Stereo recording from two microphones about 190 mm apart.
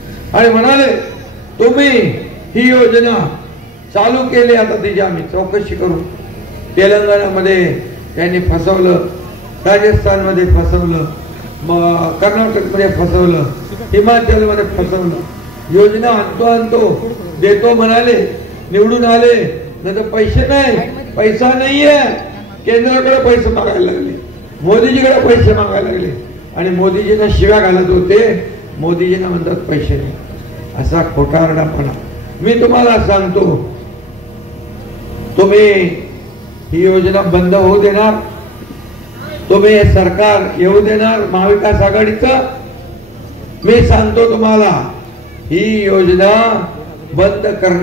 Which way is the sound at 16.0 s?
40° left (ahead or behind).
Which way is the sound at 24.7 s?
40° left (ahead or behind).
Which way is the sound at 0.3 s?
40° left (ahead or behind).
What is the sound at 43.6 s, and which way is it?
A man's voice, 40° left (ahead or behind).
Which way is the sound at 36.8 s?
35° left (ahead or behind).